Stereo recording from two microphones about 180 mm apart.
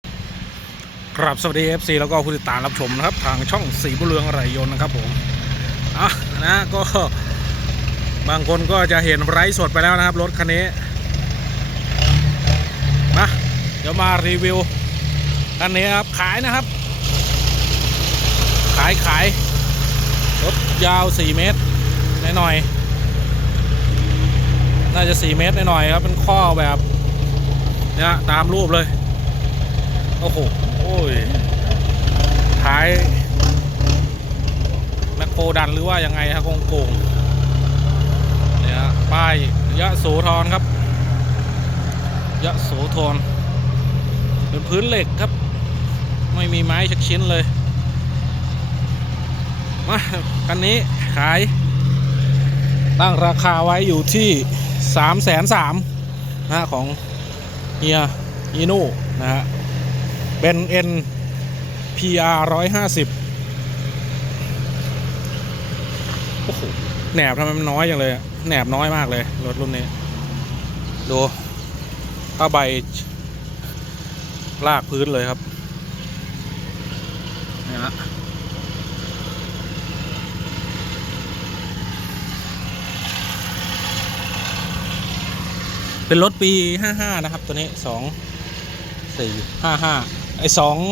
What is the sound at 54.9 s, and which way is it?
Speech, 15° left (ahead or behind).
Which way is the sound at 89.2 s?
20° left (ahead or behind).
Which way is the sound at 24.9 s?
10° right (ahead or behind).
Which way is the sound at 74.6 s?
Centre (ahead or behind).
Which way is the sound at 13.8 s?
5° left (ahead or behind).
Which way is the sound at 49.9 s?
10° left (ahead or behind).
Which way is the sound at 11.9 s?
70° left (ahead or behind).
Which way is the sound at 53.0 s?
20° left (ahead or behind).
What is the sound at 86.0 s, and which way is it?
Speech, 15° left (ahead or behind).